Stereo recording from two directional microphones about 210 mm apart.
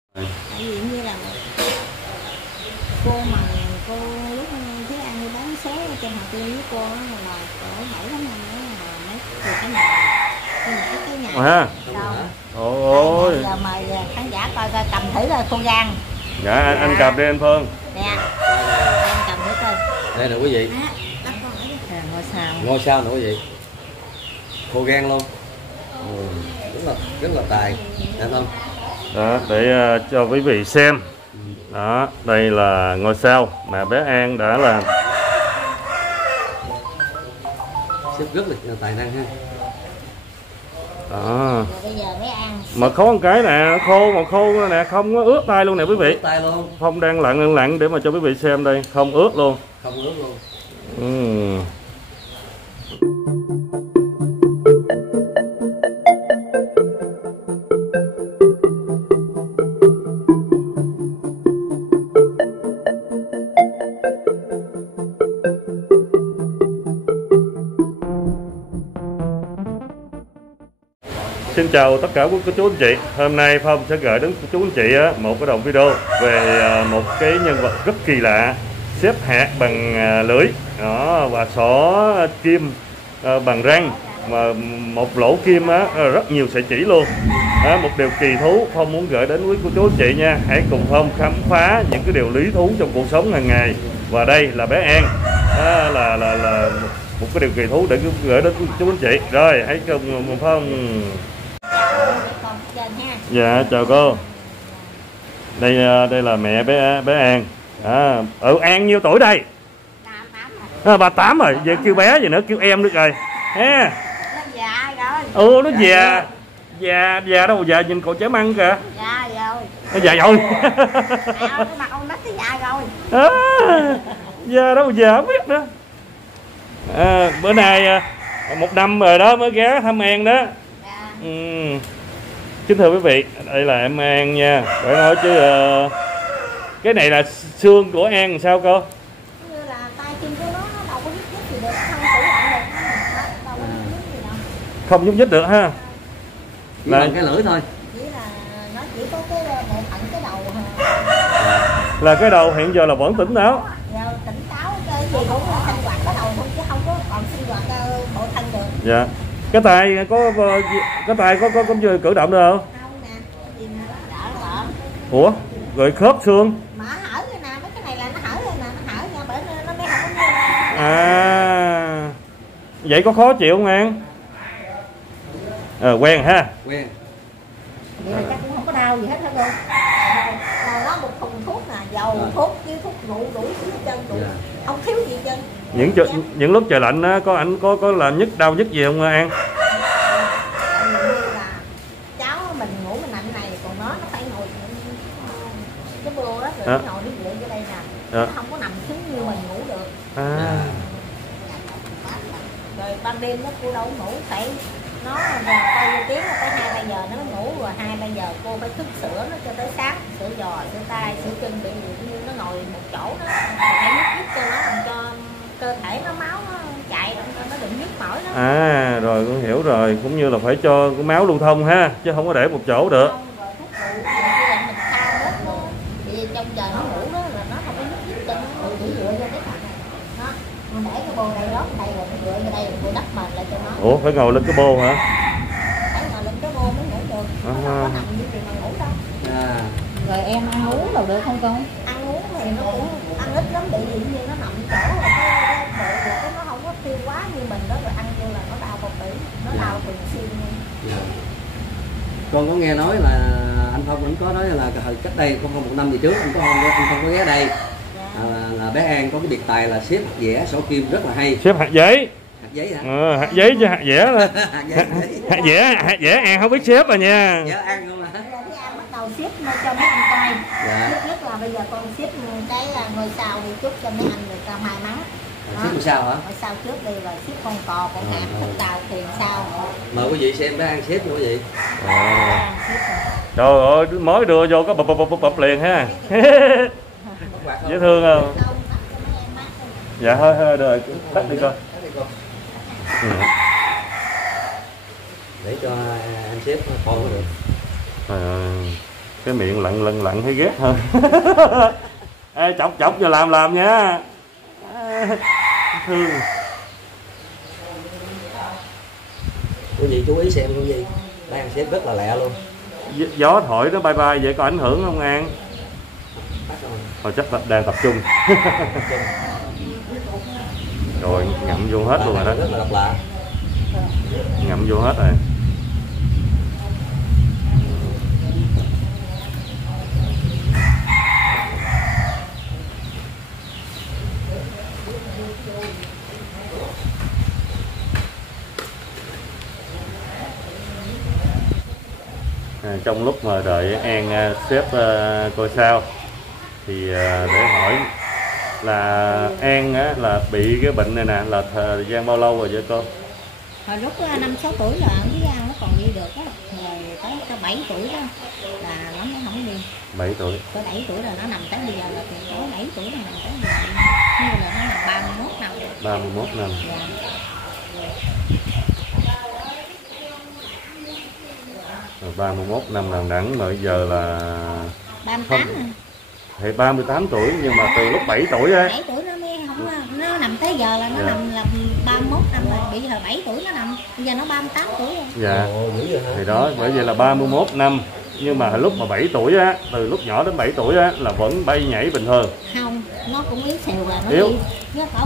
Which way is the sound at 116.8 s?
5° right (ahead or behind).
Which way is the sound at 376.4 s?
10° right (ahead or behind).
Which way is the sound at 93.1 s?
5° right (ahead or behind).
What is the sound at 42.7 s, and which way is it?
Speech, 5° right (ahead or behind).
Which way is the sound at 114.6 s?
5° right (ahead or behind).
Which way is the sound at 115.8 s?
Centre (ahead or behind).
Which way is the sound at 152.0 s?
10° left (ahead or behind).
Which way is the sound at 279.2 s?
25° left (ahead or behind).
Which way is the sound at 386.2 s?
10° right (ahead or behind).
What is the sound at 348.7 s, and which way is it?
Mantra, 10° right (ahead or behind).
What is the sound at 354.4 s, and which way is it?
Speech, 35° left (ahead or behind).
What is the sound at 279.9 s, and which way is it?
A man's voice, 40° left (ahead or behind).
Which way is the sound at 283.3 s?
Centre (ahead or behind).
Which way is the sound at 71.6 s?
Centre (ahead or behind).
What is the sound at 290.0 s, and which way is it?
A man's voice, 10° left (ahead or behind).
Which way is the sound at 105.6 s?
5° left (ahead or behind).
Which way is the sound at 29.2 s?
10° right (ahead or behind).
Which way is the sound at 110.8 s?
10° left (ahead or behind).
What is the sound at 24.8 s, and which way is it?
Speech, 45° left (ahead or behind).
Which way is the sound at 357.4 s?
40° left (ahead or behind).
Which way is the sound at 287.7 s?
Centre (ahead or behind).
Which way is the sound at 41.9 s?
20° left (ahead or behind).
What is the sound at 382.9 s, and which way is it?
Speech, 40° left (ahead or behind).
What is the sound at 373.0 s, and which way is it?
Speech, 10° right (ahead or behind).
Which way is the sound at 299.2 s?
10° right (ahead or behind).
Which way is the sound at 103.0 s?
5° left (ahead or behind).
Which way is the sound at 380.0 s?
35° left (ahead or behind).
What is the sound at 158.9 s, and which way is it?
Speech, 10° left (ahead or behind).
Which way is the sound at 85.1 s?
5° right (ahead or behind).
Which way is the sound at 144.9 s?
10° left (ahead or behind).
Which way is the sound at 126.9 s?
Centre (ahead or behind).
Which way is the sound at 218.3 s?
5° left (ahead or behind).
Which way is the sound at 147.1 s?
55° left (ahead or behind).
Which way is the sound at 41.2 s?
Centre (ahead or behind).